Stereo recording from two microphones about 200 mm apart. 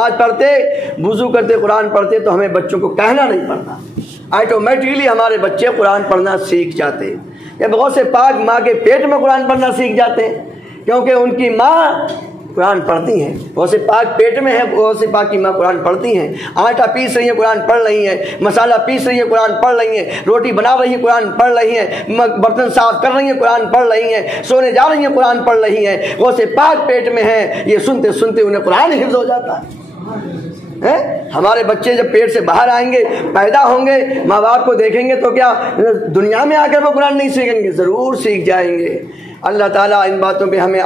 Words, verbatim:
आज पढ़ते, वुजू करते कुरान पढ़ते तो हमें बच्चों को कहना नहीं पड़ता, ऑटोमेटिकली हमारे बच्चे कुरान पढ़ना सीख जाते हैं। या बहुत से पाक माँ के पेट में कुरान पढ़ना सीख जाते हैं क्योंकि उनकी माँ कुरान पढ़ती हैं। बहुत से पाक पेट में है, बहुत से पाक की माँ कुरान पढ़ती हैं। आटा पीस रही है कुरान पढ़ रही हैं, मसाला पीस रही है कुरान पढ़ रही हैं, रोटी बना रही है कुरान पढ़ रही हैं, बर्तन साफ कर रही हैं कुरान पढ़ रही हैं, सोने जा रही हैं कुरान पढ़ रही हैं। बहुत से पाक पेट में है, ये सुनते सुनते उन्हें कुरान हिफ्ज़ हो जाता है। है? हमारे बच्चे जब पेट से बाहर आएंगे, पैदा होंगे, माँ बाप को देखेंगे तो क्या दुनिया में आकर वो कुरान नहीं सीखेंगे? ज़रूर सीख जाएंगे। अल्लाह ताला इन बातों पे हमें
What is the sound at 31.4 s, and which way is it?
A man's voice, centre (ahead or behind).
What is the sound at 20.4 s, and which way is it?
A man's voice, centre (ahead or behind).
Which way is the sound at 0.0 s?
Centre (ahead or behind).